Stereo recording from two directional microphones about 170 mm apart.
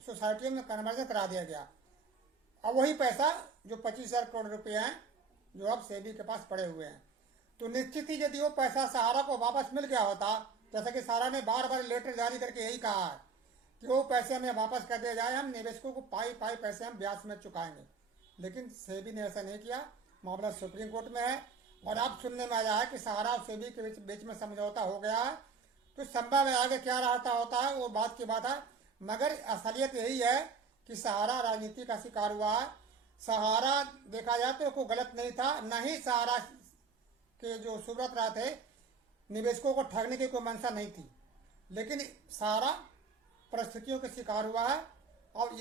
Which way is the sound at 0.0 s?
25° right (ahead or behind).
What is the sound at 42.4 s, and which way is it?
A woman's voice, 30° right (ahead or behind).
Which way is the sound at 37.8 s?
25° right (ahead or behind).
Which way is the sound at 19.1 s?
25° right (ahead or behind).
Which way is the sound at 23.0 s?
25° right (ahead or behind).